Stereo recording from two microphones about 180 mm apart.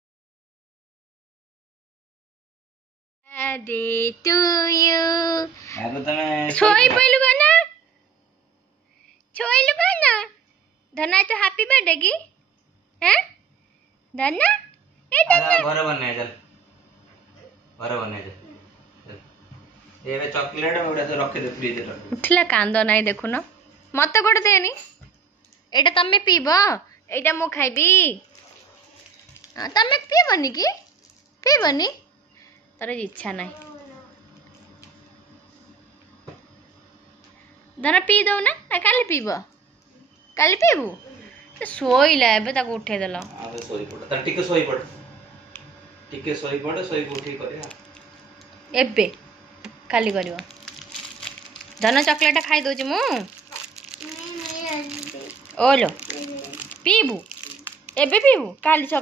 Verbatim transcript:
Birthday to you. Choi पहिलो गाना Choi lu गाना धना तो हैप्पी बर्थडे की हैं धना ए धना घर बनने चल घर बनने चल ये बे चॉकलेट उडा तो रखे दे फ्रिज रे उठला कांदो नाही देखु न मते गोटे देनी एटा तमे पीबो एटा मो खाइबी तमे पीबनी की पीबनी तार इच्छा नहीं धना पी दो ना काली पीब काली पीबू सोईला एबे ताको उठे देला आबे सोई पड़ त टिके सोई पड़ टिके सोई पड़ सोई को उठी करिया एबे काली करियो धना चॉकलेट खाई दोची मु ओलो पीबू एबे पीबू काली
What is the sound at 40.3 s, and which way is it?
A woman's voice, 15° left (ahead or behind).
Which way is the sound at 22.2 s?
10° left (ahead or behind).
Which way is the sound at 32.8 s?
10° left (ahead or behind).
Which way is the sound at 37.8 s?
5° left (ahead or behind).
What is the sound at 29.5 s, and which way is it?
A child's voice, 20° left (ahead or behind).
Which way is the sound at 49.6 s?
5° right (ahead or behind).